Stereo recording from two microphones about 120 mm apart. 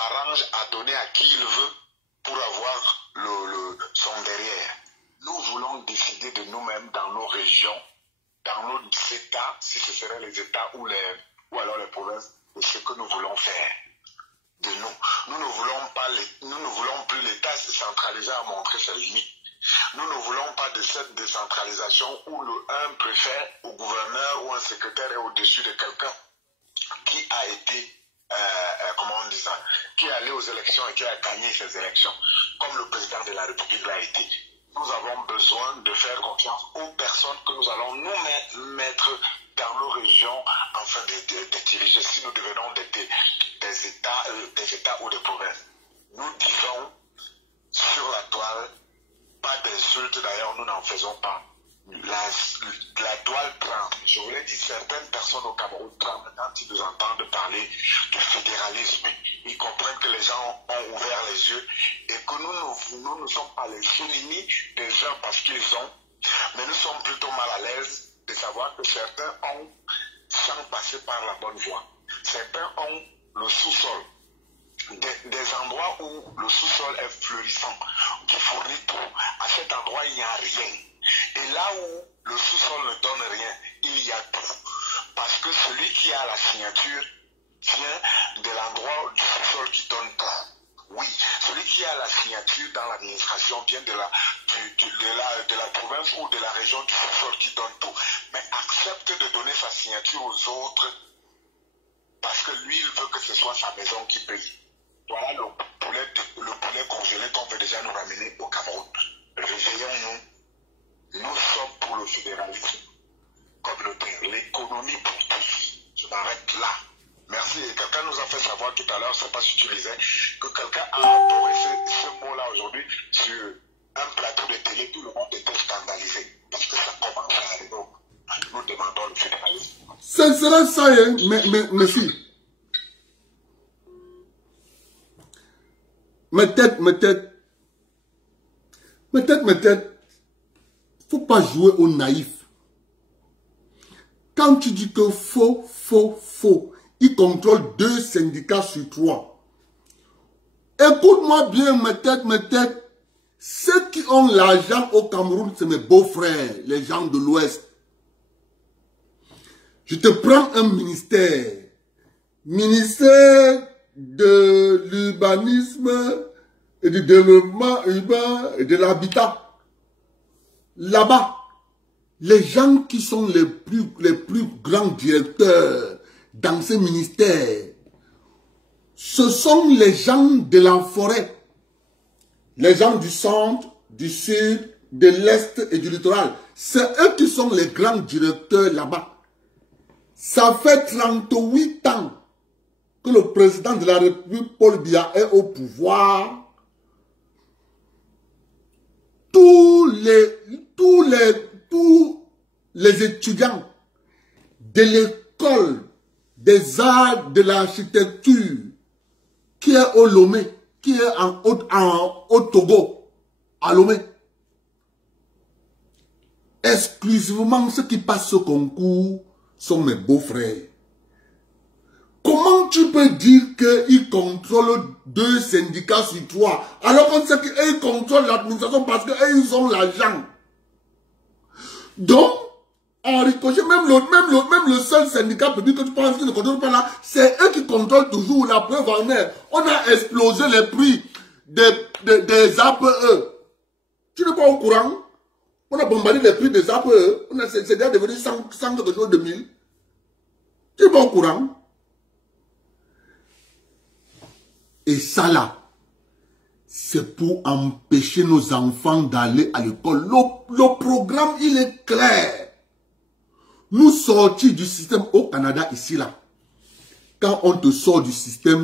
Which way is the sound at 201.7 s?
Centre (ahead or behind).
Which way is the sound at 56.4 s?
20° left (ahead or behind).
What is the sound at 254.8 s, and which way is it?
Speech, centre (ahead or behind).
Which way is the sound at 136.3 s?
Centre (ahead or behind).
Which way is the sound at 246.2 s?
Centre (ahead or behind).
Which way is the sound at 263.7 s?
Centre (ahead or behind).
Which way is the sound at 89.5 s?
25° left (ahead or behind).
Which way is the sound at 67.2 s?
25° left (ahead or behind).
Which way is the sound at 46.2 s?
20° left (ahead or behind).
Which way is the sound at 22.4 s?
20° left (ahead or behind).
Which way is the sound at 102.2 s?
20° left (ahead or behind).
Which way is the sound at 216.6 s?
Centre (ahead or behind).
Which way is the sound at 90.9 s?
20° left (ahead or behind).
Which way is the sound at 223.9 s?
Centre (ahead or behind).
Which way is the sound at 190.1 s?
Centre (ahead or behind).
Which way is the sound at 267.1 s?
Centre (ahead or behind).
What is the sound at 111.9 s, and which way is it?
Speech, 25° left (ahead or behind).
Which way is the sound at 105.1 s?
20° left (ahead or behind).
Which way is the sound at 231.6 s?
Centre (ahead or behind).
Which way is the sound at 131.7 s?
25° left (ahead or behind).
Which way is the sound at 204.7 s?
Centre (ahead or behind).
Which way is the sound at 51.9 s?
25° left (ahead or behind).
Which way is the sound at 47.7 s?
25° left (ahead or behind).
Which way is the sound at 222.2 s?
Centre (ahead or behind).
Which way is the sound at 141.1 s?
Centre (ahead or behind).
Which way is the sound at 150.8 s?
Centre (ahead or behind).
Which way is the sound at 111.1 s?
25° left (ahead or behind).